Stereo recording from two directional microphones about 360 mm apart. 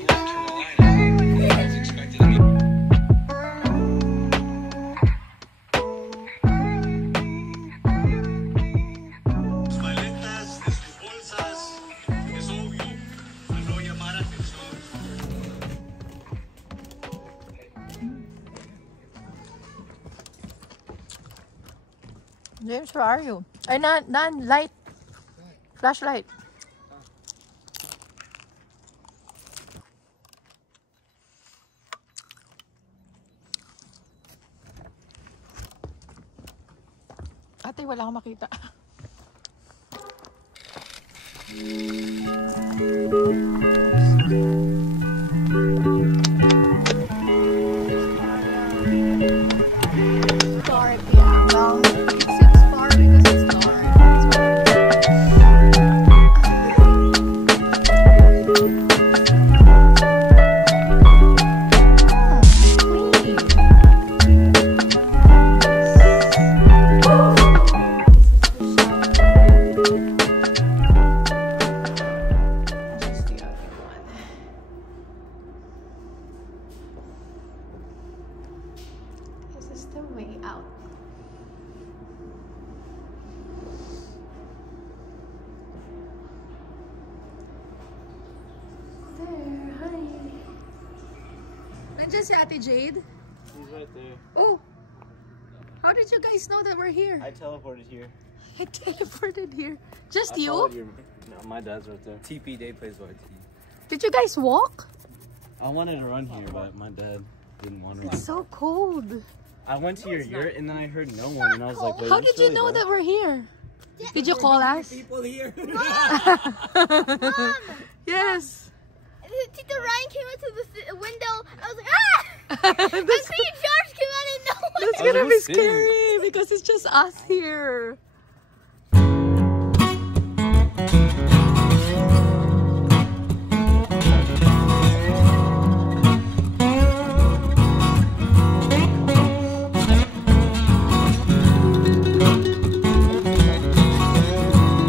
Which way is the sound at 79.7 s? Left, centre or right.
Centre.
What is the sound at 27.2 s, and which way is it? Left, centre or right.
Crunch, centre.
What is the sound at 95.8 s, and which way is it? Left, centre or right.
A woman's voice, left.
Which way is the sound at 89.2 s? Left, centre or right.
Centre.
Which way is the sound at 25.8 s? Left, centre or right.
Centre.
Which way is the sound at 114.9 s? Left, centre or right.
Right.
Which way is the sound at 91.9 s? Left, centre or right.
Left.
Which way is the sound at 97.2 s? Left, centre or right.
Centre.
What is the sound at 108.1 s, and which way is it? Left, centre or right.
Speech, centre.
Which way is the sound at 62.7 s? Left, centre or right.
Centre.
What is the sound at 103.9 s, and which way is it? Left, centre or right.
Speech, centre.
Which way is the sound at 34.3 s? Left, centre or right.
Right.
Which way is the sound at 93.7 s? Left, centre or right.
Centre.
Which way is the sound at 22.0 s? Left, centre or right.
Centre.